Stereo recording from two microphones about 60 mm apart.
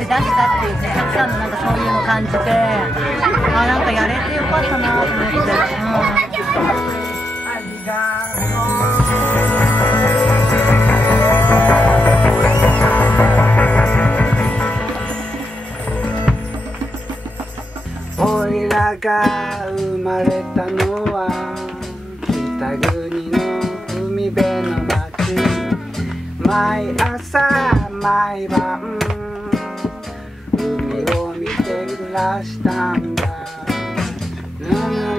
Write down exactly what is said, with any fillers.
出したっていうね、たくさんのなんかそういうのを感じて、あ、なんかやれてよかったなと思って、うんおいらが生まれたのは北国の海辺の町、毎朝毎晩海を見て暮らしたんだ。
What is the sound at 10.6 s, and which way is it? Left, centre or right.
Music, left.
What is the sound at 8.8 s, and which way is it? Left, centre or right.
Music, left.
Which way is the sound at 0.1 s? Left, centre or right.
Centre.